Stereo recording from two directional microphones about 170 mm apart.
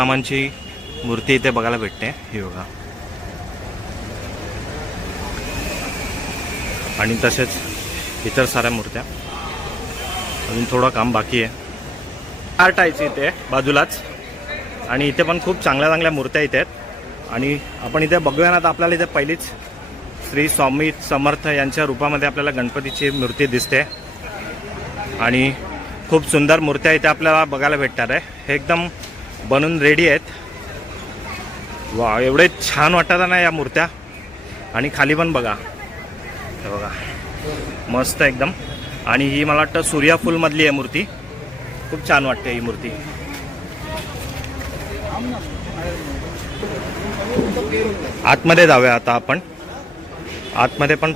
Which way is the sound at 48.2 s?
5° right (ahead or behind).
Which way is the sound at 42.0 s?
5° right (ahead or behind).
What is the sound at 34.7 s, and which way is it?
A man's voice, 5° left (ahead or behind).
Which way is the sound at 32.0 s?
Centre (ahead or behind).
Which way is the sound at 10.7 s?
10° right (ahead or behind).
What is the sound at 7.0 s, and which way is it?
Speech, 10° right (ahead or behind).